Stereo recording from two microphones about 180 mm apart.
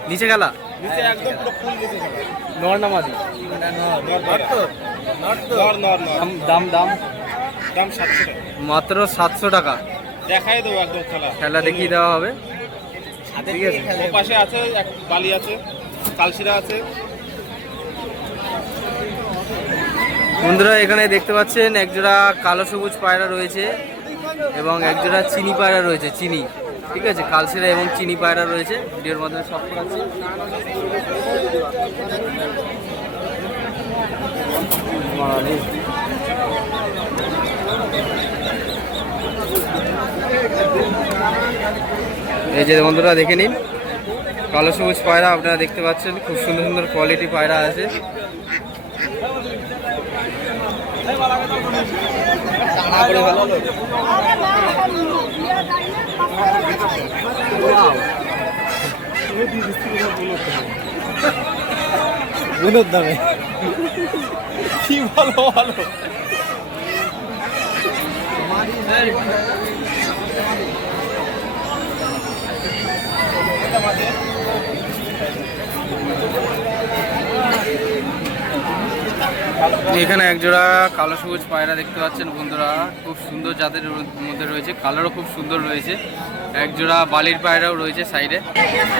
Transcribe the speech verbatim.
নিচে গেলা নিচে একদম পুরো ফুল নিচে গেলা নর না মাদি না নর নর তো নর তো নর নর দাম দাম দাম সাতশো টাকা মাত্র সাতশো টাকা দেখাই দেবো একদম খেলা খেলা দেখিয়ে দেওয়া হবে ঠিক আছে পাশে আছে এক বালি আছে কালশিরা আছে বন্ধুরা এখানে দেখতে পাচ্ছেন একজোড়া কালো সবুজ পায়রা রয়েছে এবং একজোড়া চিনি পায়রা রয়েছে চিনি ঠিক আছে কালশিরা এবং চিনি পায়রা রয়েছে ভিডিওর মাধ্যমে সব করাচ্ছে এই যে বন্ধুরা দেখে নিন কালো সবুজ পায়রা আপনারা দেখতে পাচ্ছেন খুব সুন্দর সুন্দর কোয়ালিটি পায়রা আছে দামে কি ভালো ভালো এখানে একজোড়া কালো সবুজ পায়রা দেখতে পাচ্ছেন বন্ধুরা খুব সুন্দর জাতের মধ্যে রয়েছে কালারও খুব সুন্দর রয়েছে একজোড়া বালির পায়রাও রয়েছে সাইডে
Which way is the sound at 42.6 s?
15° left (ahead or behind).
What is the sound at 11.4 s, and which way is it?
Speech, 10° left (ahead or behind).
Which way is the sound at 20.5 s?
10° left (ahead or behind).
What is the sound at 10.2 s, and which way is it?
A man's voice, 50° left (ahead or behind).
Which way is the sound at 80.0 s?
10° left (ahead or behind).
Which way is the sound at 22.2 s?
10° left (ahead or behind).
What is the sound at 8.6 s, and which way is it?
A man's voice, 25° left (ahead or behind).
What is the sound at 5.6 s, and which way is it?
Speech, 60° left (ahead or behind).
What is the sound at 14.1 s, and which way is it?
A man's voice, 50° left (ahead or behind).